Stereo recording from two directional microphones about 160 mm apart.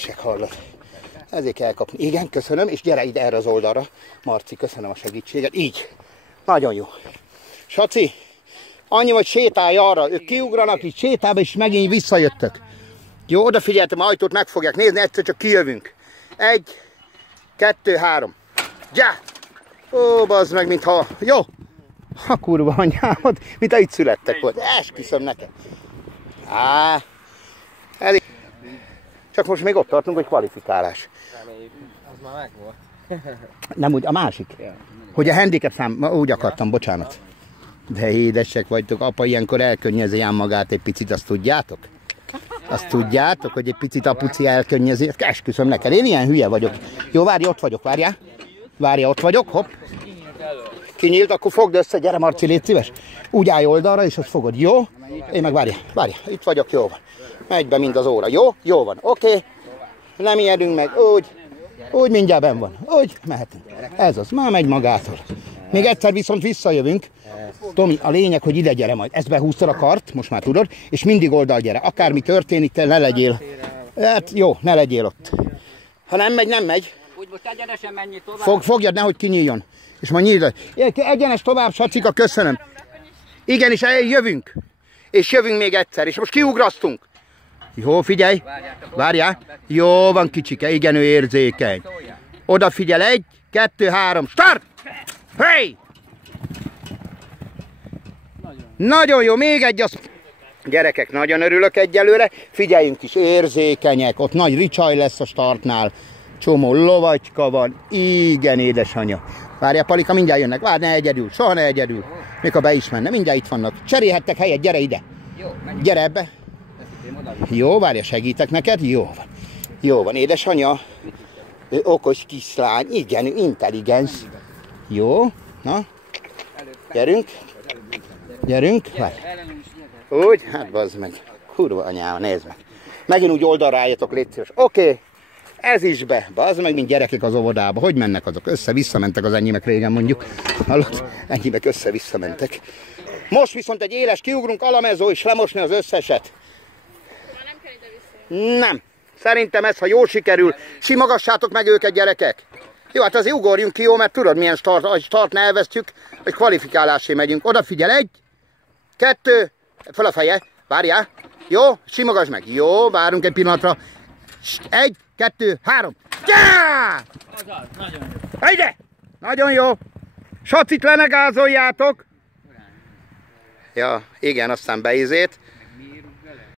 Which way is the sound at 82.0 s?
25° left (ahead or behind).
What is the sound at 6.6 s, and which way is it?
Speech, 25° left (ahead or behind).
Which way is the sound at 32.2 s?
30° right (ahead or behind).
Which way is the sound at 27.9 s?
10° left (ahead or behind).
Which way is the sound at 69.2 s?
50° left (ahead or behind).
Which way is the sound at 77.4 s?
40° right (ahead or behind).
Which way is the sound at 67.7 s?
60° left (ahead or behind).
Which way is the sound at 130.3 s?
20° right (ahead or behind).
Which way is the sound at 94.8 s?
10° right (ahead or behind).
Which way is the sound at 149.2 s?
Centre (ahead or behind).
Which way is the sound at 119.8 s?
35° left (ahead or behind).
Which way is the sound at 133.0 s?
35° right (ahead or behind).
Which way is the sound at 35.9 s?
20° left (ahead or behind).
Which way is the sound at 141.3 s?
40° left (ahead or behind).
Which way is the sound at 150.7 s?
20° right (ahead or behind).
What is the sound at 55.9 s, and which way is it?
Speech, 35° left (ahead or behind).